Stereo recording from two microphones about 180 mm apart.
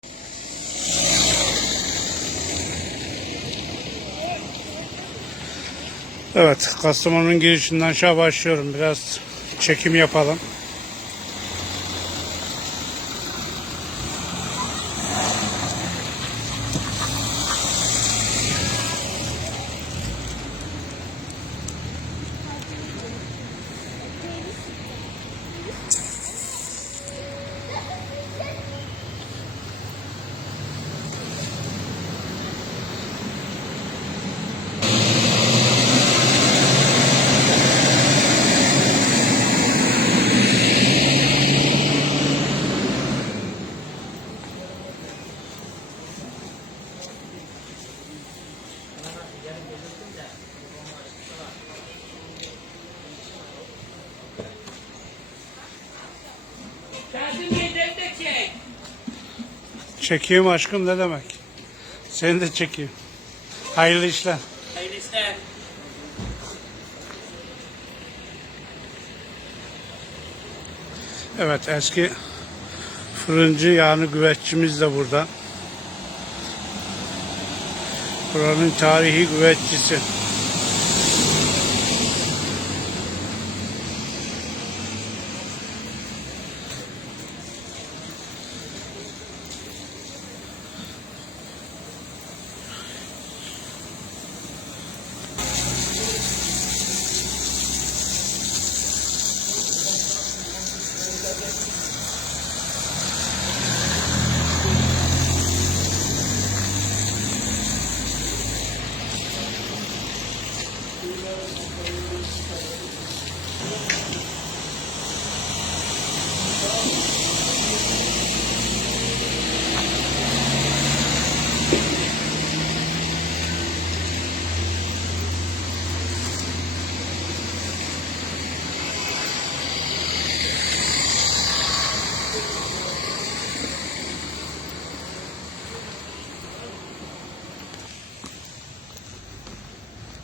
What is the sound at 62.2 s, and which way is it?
Speech, centre (ahead or behind).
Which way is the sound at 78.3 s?
Centre (ahead or behind).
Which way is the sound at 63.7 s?
Centre (ahead or behind).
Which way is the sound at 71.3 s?
Centre (ahead or behind).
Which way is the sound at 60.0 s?
Centre (ahead or behind).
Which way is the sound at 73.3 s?
10° right (ahead or behind).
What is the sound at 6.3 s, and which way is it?
Speech, 15° right (ahead or behind).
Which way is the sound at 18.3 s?
55° right (ahead or behind).